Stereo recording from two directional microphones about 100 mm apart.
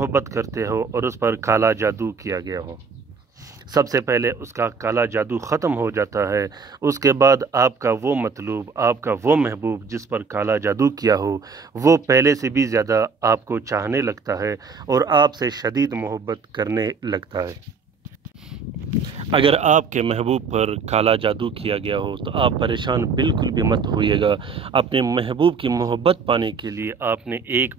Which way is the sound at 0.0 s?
30° right (ahead or behind).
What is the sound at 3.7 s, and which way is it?
Speech, 35° right (ahead or behind).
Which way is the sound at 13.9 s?
30° right (ahead or behind).